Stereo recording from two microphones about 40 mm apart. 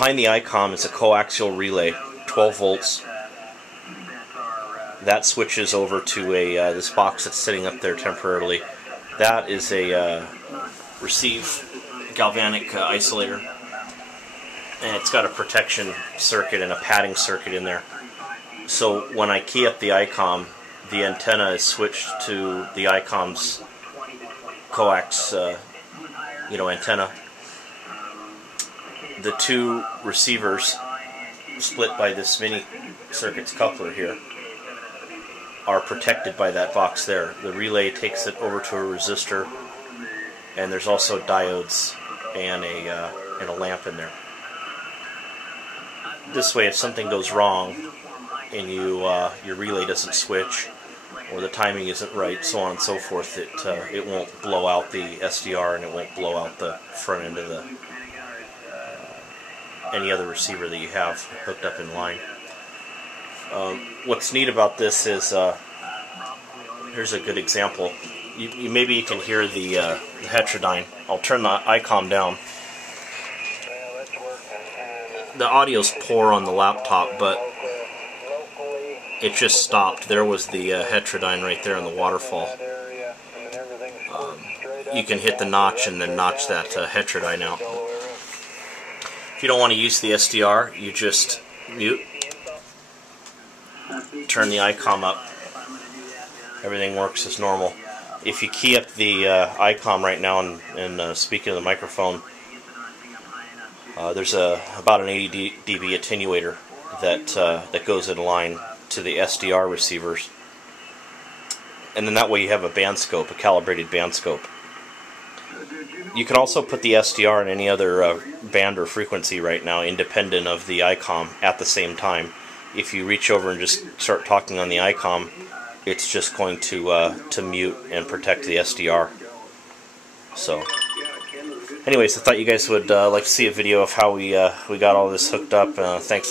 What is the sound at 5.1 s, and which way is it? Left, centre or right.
Speech, centre.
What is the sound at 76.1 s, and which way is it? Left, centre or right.
Speech, centre.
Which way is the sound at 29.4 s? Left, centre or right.
Right.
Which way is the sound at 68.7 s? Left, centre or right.
Right.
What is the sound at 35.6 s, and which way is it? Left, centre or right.
Speech, right.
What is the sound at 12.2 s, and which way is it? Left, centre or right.
A man's voice, right.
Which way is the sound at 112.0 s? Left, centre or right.
Centre.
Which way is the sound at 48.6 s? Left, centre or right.
Right.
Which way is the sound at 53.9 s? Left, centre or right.
Right.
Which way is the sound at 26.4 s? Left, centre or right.
Right.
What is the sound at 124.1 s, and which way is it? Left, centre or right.
Speech, centre.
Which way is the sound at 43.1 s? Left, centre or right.
Centre.